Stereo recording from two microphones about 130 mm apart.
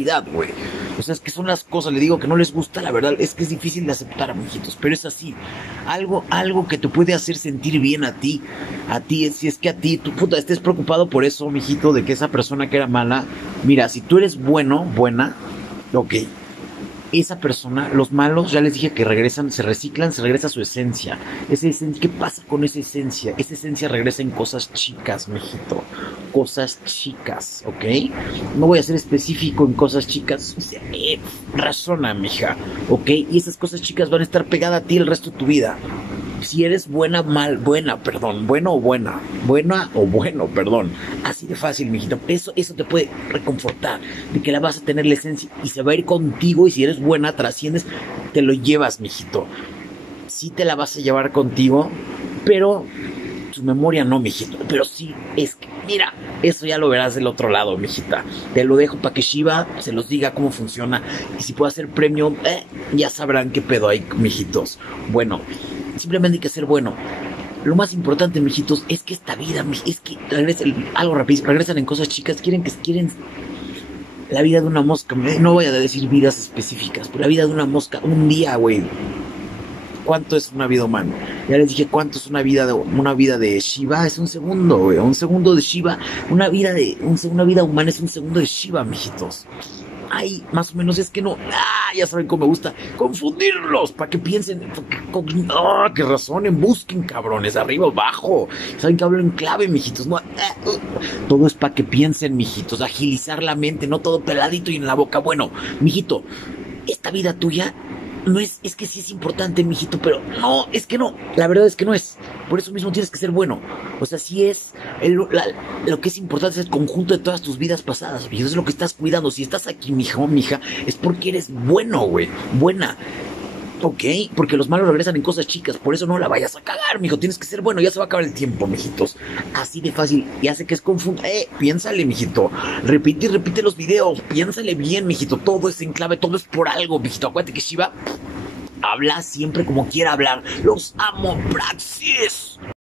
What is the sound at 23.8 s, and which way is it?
Speech, 10° left (ahead or behind).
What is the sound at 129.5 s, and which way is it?
Speech, 20° left (ahead or behind).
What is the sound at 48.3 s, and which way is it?
Speech, 5° left (ahead or behind).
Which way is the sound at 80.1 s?
10° left (ahead or behind).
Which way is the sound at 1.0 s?
10° left (ahead or behind).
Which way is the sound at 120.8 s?
15° left (ahead or behind).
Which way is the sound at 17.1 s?
15° left (ahead or behind).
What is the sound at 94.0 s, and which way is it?
Speech, 15° left (ahead or behind).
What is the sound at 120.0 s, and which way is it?
Speech, centre (ahead or behind).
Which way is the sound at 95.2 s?
15° left (ahead or behind).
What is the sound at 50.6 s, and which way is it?
Speech, 10° left (ahead or behind).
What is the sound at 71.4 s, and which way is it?
Speech, 5° left (ahead or behind).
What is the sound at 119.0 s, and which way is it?
Speech, 15° left (ahead or behind).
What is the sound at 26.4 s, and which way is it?
Speech, 15° left (ahead or behind).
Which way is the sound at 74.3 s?
15° left (ahead or behind).